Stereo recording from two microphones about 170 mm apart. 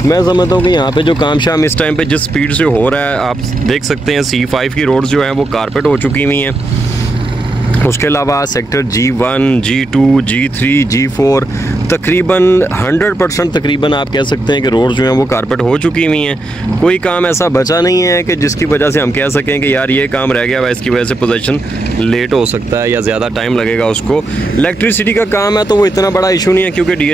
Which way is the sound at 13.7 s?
30° left (ahead or behind).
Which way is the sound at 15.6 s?
5° left (ahead or behind).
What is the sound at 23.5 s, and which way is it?
Speech, 5° left (ahead or behind).